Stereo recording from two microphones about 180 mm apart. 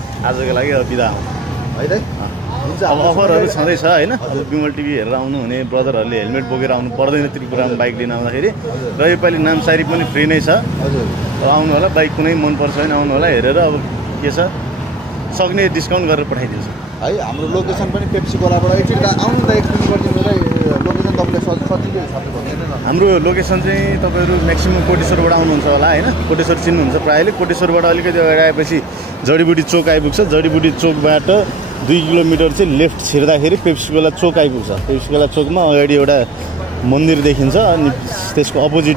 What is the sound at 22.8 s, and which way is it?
Speech, 60° right (ahead or behind).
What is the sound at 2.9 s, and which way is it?
Speech, 50° right (ahead or behind).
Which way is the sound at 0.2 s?
50° right (ahead or behind).